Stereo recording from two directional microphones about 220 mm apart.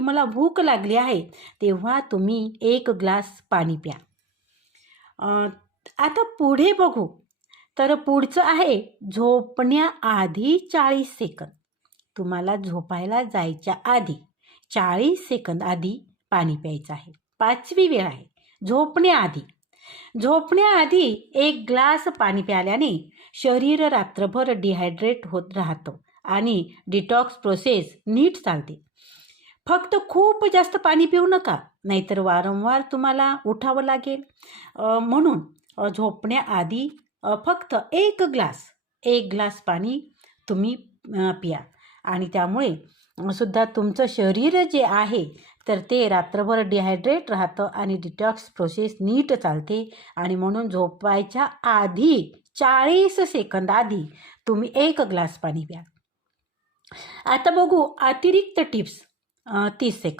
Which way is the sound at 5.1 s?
30° right (ahead or behind).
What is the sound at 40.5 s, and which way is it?
Speech, 30° right (ahead or behind).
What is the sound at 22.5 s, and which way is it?
A woman's voice, 25° right (ahead or behind).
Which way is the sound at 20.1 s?
25° right (ahead or behind).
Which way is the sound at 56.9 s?
20° right (ahead or behind).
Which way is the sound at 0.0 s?
25° right (ahead or behind).